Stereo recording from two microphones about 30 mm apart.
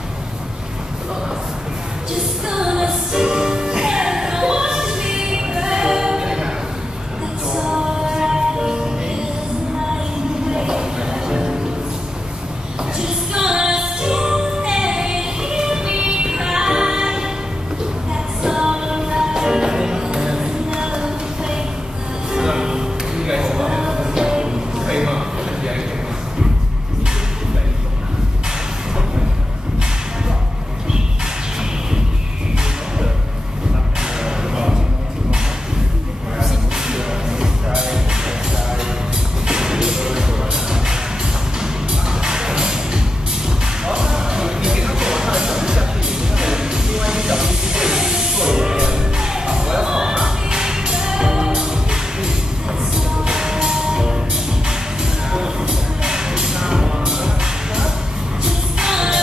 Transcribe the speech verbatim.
Just gonna sit and watch me burn. That's alright, 'cause I'm waiting. Just gonna sit there and hear me cry. That's alright, 'cause another fake. You guys love it. Fake up. Yeah, I can.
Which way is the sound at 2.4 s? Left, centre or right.
Right.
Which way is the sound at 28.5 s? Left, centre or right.
Right.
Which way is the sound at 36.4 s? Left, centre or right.
Centre.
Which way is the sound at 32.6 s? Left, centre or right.
Right.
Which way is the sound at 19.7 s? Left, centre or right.
Right.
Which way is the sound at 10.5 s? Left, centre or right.
Right.